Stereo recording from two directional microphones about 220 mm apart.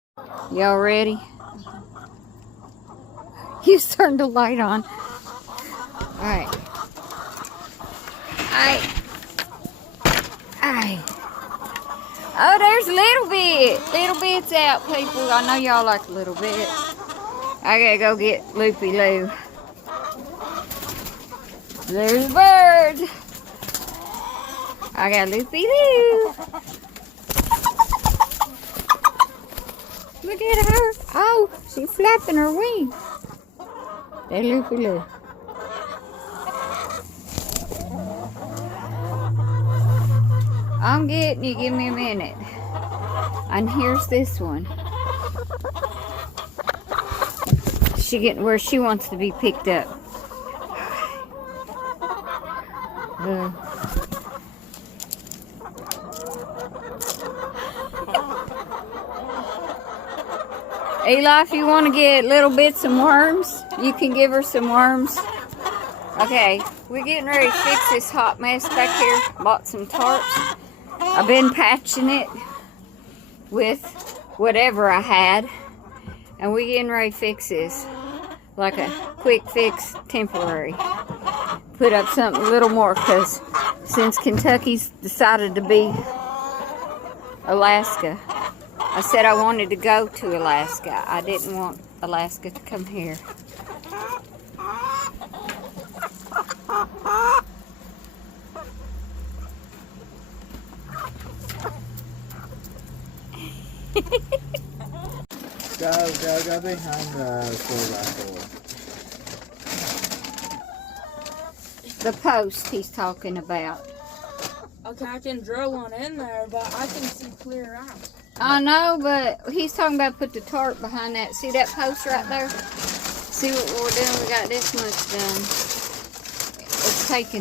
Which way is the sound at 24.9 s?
20° right (ahead or behind).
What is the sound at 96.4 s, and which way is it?
Chicken, 25° right (ahead or behind).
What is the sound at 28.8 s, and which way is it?
Chicken, 5° right (ahead or behind).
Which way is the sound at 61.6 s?
5° right (ahead or behind).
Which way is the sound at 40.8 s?
20° right (ahead or behind).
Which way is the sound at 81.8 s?
10° right (ahead or behind).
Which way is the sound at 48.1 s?
30° right (ahead or behind).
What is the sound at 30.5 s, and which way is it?
A child's voice, 20° right (ahead or behind).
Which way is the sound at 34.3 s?
20° right (ahead or behind).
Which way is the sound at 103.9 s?
15° right (ahead or behind).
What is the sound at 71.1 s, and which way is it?
Speech, 25° right (ahead or behind).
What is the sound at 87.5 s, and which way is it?
Speech, 5° right (ahead or behind).